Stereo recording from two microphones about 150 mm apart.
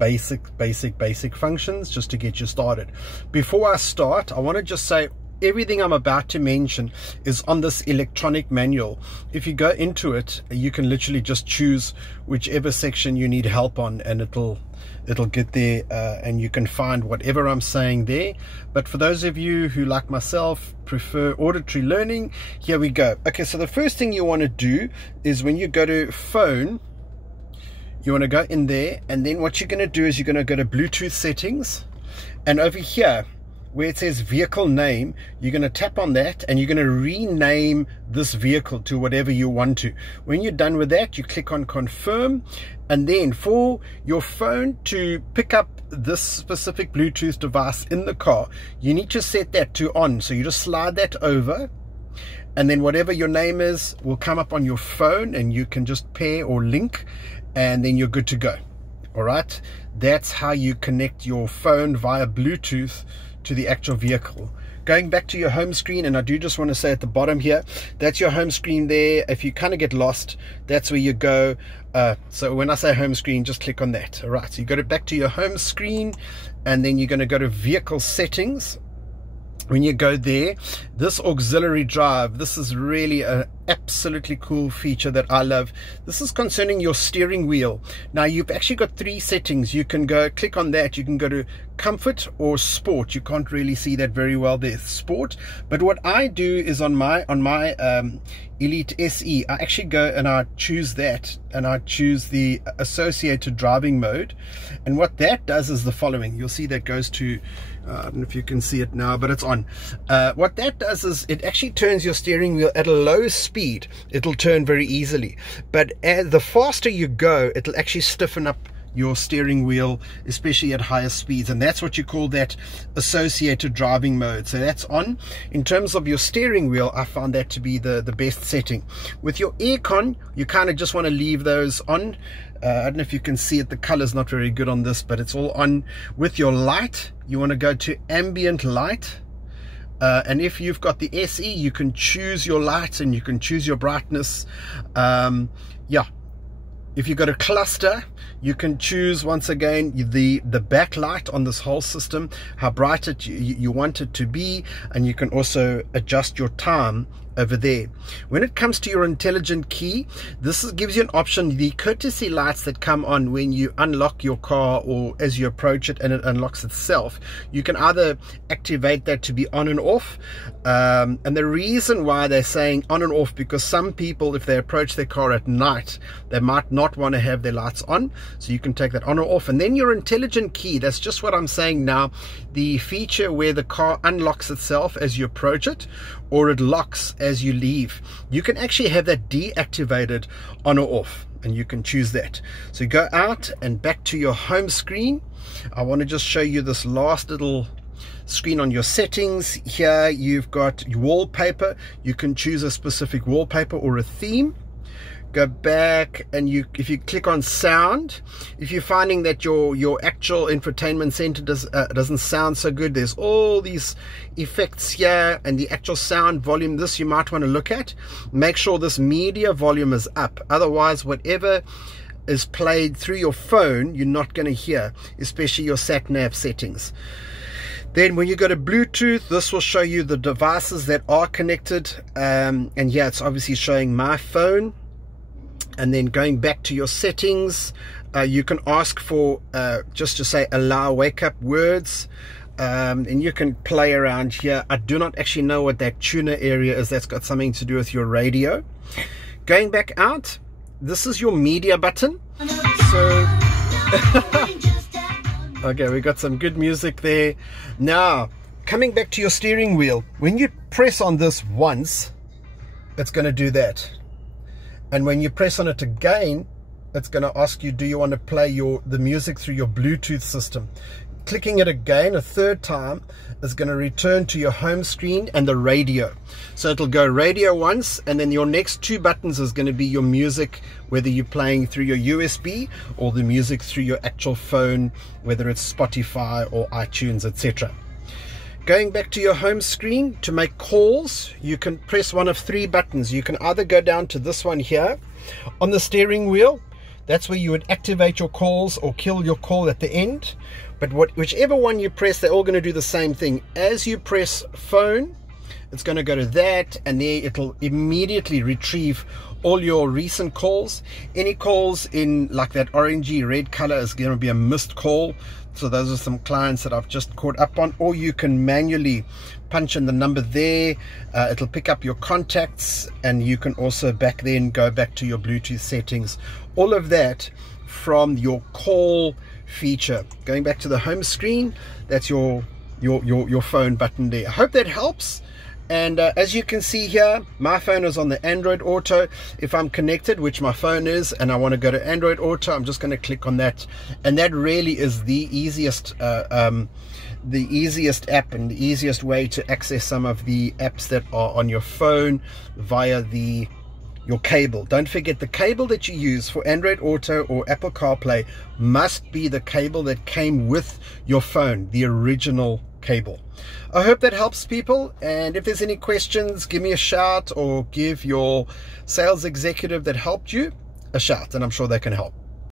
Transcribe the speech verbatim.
basic, basic, basic functions just to get you started. Before I start, I want to just say everything I'm about to mention is on this electronic manual. If you go into it, you can literally just choose whichever section you need help on, and it'll it'll get there, uh, and you can find whatever I'm saying there. But for those of you who, like myself, prefer auditory learning, here we go. Okay, so the first thing you want to do is when you go to phone, you want to go in there, and then what you're going to do is you're going to go to Bluetooth settings, and over here where it says vehicle name, you're going to tap on that, and you're going to rename this vehicle to whatever you want to. When you're done with that, you click on confirm, and then for your phone to pick up this specific Bluetooth device in the car, you need to set that to on. So you just slide that over, and then whatever your name is will come up on your phone, and you can just pair or link, and then you're good to go. All right, that's how you connect your phone via Bluetooth to the actual vehicle. Going back to your home screen, and I do just want to say at the bottom here, that's your home screen there. If you kind of get lost, that's where you go. Uh, so when I say home screen, just click on that. All right, so you go to back to your home screen, and then you're going to go to vehicle settings. When you go there, this auxiliary drive, this is really an absolutely cool feature that I love. This is concerning your steering wheel. Now you've actually got three settings. You can go click on that. You can go to comfort or sport. You can't really see that very well there, sport. But what I do is on my on my um, Elite S E, I actually go and I choose that, and I choose the associated driving mode. And what that does is the following. You'll see that goes to, uh, I don't know if you can see it now, but it's on. Uh, what that does is it actually turns your steering wheel at a low speed. It'll turn very easily, but as the faster you go, it'll actually stiffen up your steering wheel, especially at higher speeds, and that's what you call that associated driving mode. So that's on. In terms of your steering wheel, I found that to be the the best setting. With your aircon, you kind of just want to leave those on. uh, I don't know if you can see it, the color's not very good on this, but it's all on. With your light, you want to go to ambient light. Uh, and if you've got the S E, you can choose your light and you can choose your brightness. Um, yeah. If you've got a cluster, you can choose once again the the backlight on this whole system, how bright it you, you want it to be, and you can also adjust your time over there. When it comes to your intelligent key, this is, gives you an option, the courtesy lights that come on when you unlock your car or as you approach it and it unlocks itself. You can either activate that to be on and off, um, and the reason why they're saying on and off, because some people, if they approach their car at night, they might not want to have their lights on, so you can take that on or off. And then your intelligent key, that's just what I'm saying now, the feature where the car unlocks itself as you approach it, or it locks as you leave. You can actually have that deactivated on or off, and you can choose that. So you go out and back to your home screen. I want to just show you this last little screen on your settings. Here you've got your wallpaper. You can choose a specific wallpaper or a theme. Go back, and you if you click on sound, if you're finding that your your actual infotainment center does, uh, doesn't sound so good, there's all these effects here, and the actual sound volume, this you might want to look at. Make sure this media volume is up, otherwise whatever is played through your phone you're not going to hear, especially your sat nav settings. Then when you go to Bluetooth, this will show you the devices that are connected, um, and yeah, it's obviously showing my phone. And then going back to your settings, uh, you can ask for uh, just to say allow wake up words, um, and you can play around here. I do not actually know what that tuner area is. That's got something to do with your radio. Going back out, this is your media button. So okay, we got some good music there. Now coming back to your steering wheel, when you press on this once, it's going to do that. And when you press on it again, it's going to ask you, do you want to play your the music through your Bluetooth system? Clicking it again a third time is going to return to your home screen and the radio. So it'll go radio once, and then your next two buttons is going to be your music, whether you're playing through your U S B or the music through your actual phone, whether it's Spotify or iTunes, et cetera. Going back to your home screen, to make calls, you can press one of three buttons. You can either go down to this one here on the steering wheel. That's where you would activate your calls or kill your call at the end. But what, whichever one you press, they're all going to do the same thing. As you press phone, it's going to go to that, and there it'll immediately retrieve all your recent calls. Any calls in like that orangey red color is going to be a missed call. So those are some clients that I've just caught up on. Or you can manually punch in the number there. Uh, it'll pick up your contacts, and you can also back then go back to your Bluetooth settings. All of that from your call feature. Going back to the home screen, that's your your your, your phone button there. I hope that helps. And uh, as you can see here, my phone is on the Android Auto. If I'm connected, which my phone is, and I want to go to Android Auto, I'm just going to click on that. And that really is the easiest, uh, um, the easiest app and the easiest way to access some of the apps that are on your phone via the your cable. Don't forget, the cable that you use for Android Auto or Apple CarPlay must be the cable that came with your phone, the original cable. I hope that helps people, and if there's any questions, give me a shout, or give your sales executive that helped you a shout, and I'm sure they can help.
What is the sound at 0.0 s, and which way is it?
Speech, 15° right (ahead or behind).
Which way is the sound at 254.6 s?
50° left (ahead or behind).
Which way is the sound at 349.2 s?
Centre (ahead or behind).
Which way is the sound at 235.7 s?
Centre (ahead or behind).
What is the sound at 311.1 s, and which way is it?
A man's voice, 10° left (ahead or behind).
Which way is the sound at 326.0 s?
Centre (ahead or behind).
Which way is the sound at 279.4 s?
Centre (ahead or behind).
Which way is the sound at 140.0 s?
5° right (ahead or behind).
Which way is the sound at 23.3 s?
10° right (ahead or behind).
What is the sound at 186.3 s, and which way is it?
Speech, 5° right (ahead or behind).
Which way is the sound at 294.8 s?
10° left (ahead or behind).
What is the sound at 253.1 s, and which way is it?
Jingle bell, 45° left (ahead or behind).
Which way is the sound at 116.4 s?
Centre (ahead or behind).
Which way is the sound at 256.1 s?
Centre (ahead or behind).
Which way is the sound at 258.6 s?
10° right (ahead or behind).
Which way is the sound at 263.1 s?
15° right (ahead or behind).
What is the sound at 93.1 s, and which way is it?
Speech, 10° right (ahead or behind).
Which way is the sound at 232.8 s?
5° right (ahead or behind).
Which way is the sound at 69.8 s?
5° right (ahead or behind).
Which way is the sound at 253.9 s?
Centre (ahead or behind).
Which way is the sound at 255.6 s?
5° left (ahead or behind).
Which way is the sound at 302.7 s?
Centre (ahead or behind).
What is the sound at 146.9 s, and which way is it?
Speech, 5° right (ahead or behind).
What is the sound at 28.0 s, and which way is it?
Speech, 10° right (ahead or behind).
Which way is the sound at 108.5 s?
10° right (ahead or behind).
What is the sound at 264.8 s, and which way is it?
Speech, 15° right (ahead or behind).